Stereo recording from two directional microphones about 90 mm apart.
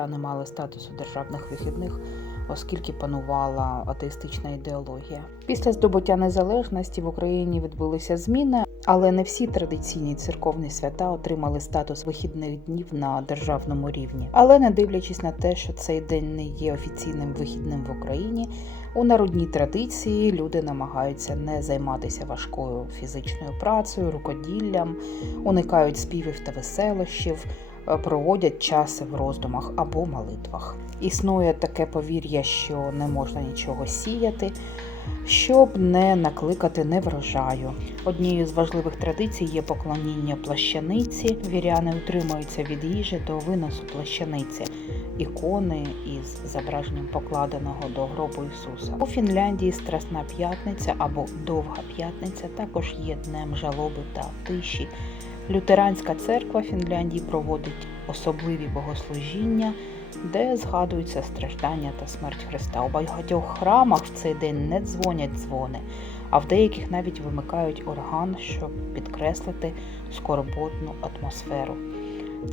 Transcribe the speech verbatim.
не мали статусу державних вихідних, оскільки панувала атеїстична ідеологія. Після здобуття незалежності в Україні відбулися зміни, але не всі традиційні церковні свята отримали статус вихідних днів на державному рівні. Але не дивлячись на те, що цей день не є офіційним вихідним в Україні, у народній традиції люди намагаються не займатися важкою фізичною працею, рукоділлям, уникають співів та веселощів, проводять час в роздумах або молитвах. Існує таке повір'я, що не можна нічого сіяти, щоб не накликати неврожаю. Однією з важливих традицій є поклоніння плащаниці. Віряни утримуються від їжі до виносу плащаниці, ікони із зображенням покладеного до гробу Ісуса. У Фінляндії Страсна п'ятниця або Довга п'ятниця також є днем жалоби та тиші. Лютеранська церква Фінляндії проводить особливі богослужіння, де згадуються страждання та смерть Христа. У багатьох храмах в цей день не дзвонять дзвони, а в деяких навіть вимикають орган, щоб підкреслити скорботну атмосферу.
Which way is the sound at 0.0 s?
45° left (ahead or behind).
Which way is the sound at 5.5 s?
35° left (ahead or behind).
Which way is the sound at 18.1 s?
30° left (ahead or behind).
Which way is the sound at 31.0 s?
25° left (ahead or behind).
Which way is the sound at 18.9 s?
35° left (ahead or behind).